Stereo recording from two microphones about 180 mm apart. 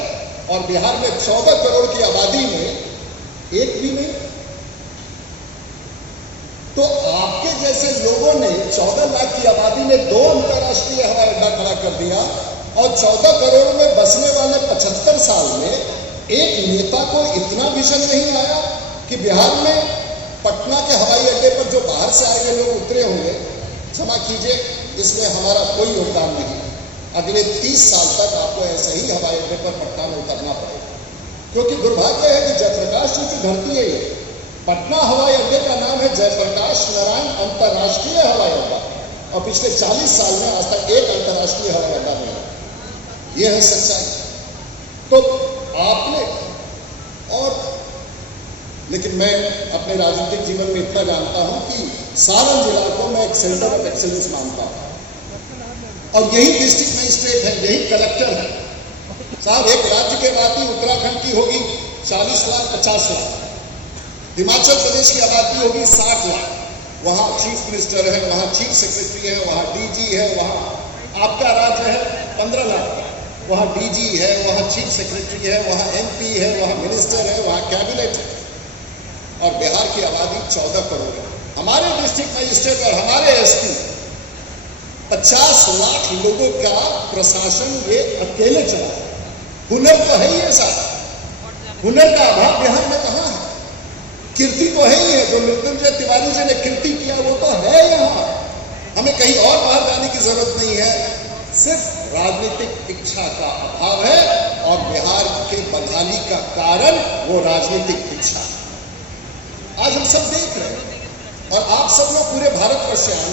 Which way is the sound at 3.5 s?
75° right (ahead or behind).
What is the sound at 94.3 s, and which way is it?
A man's voice, 70° right (ahead or behind).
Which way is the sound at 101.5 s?
70° right (ahead or behind).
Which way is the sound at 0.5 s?
75° right (ahead or behind).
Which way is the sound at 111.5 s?
70° right (ahead or behind).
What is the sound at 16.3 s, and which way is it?
A man's voice, 70° right (ahead or behind).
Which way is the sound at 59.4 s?
75° right (ahead or behind).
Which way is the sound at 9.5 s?
70° right (ahead or behind).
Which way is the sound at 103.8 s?
75° right (ahead or behind).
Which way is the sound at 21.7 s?
70° right (ahead or behind).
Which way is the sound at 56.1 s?
70° right (ahead or behind).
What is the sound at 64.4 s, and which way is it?
A man's voice, 75° right (ahead or behind).